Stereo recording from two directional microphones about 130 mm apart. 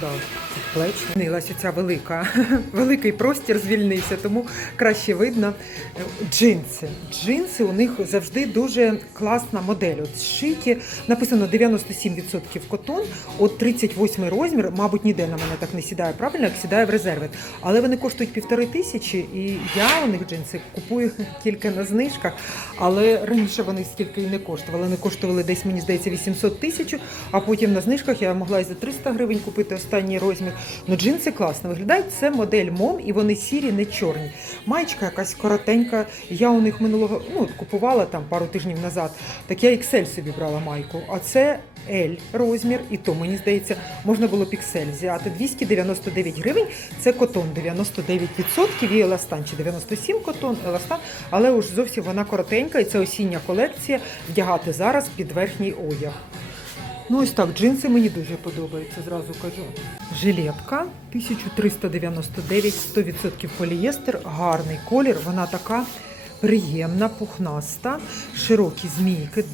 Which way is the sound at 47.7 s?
Centre (ahead or behind).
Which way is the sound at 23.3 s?
25° left (ahead or behind).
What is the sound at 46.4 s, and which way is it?
Speech, 15° left (ahead or behind).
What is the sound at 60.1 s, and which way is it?
Speech, 10° left (ahead or behind).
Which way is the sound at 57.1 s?
10° left (ahead or behind).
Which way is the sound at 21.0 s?
15° left (ahead or behind).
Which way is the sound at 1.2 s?
15° left (ahead or behind).